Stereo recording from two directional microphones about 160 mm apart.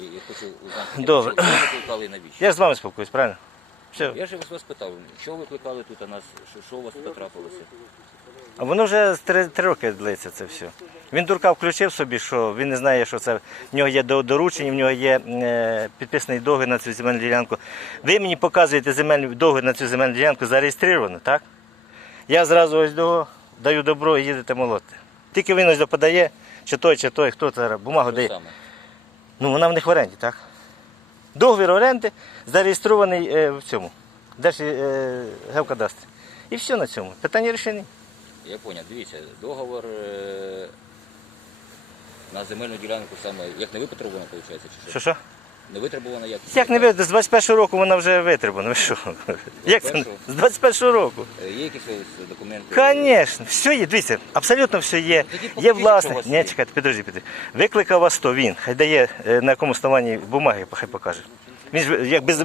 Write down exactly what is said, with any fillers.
Я хочу узнати, добре. Що ви викликали, навіщо? Я з вами спілкуюсь, правильно? Все. Я ж вас питав, що ви викликали тут у нас, що, що у вас тут трапилося? А воно вже три, три роки длиться це все. Він дурка включив собі, що він не знає, що це. В нього є доручення, в нього є е, підписаний договір на цю земельну ділянку. Ви мені показуєте земельний договір на цю земельну ділянку зареєстровано, так? Я зразу ось до, даю добро і їдете молоти. Тільки він ось подає, чи той, чи той, хто це бумагу дає. Саме? Ну, вона в них в оренді, так? Договір оренди зареєстрований е, в цьому, Держгеокадастрі. І все на цьому. Питання рішені. Я зрозумів. Дивіться, договор е, на земельну ділянку саме, як не витребувано, виходить? Чи що? Що? Не витребувано як? Як не витребувано? З двадцять першого року вона вже витребувана. Ви що? Як це? З двадцять першого року. Є якісь документи? Звісно. Все є. Дивіться, абсолютно все є. Є власник. Ні, чекайте, підожди, підожди. Викликав вас то він. Хай дає, на якому основанні бумаги, хай покаже. Він ж, як без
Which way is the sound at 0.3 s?
30° right (ahead or behind).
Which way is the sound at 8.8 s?
45° right (ahead or behind).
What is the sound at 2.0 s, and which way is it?
Speech, 35° right (ahead or behind).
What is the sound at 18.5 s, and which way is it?
Speech, 40° right (ahead or behind).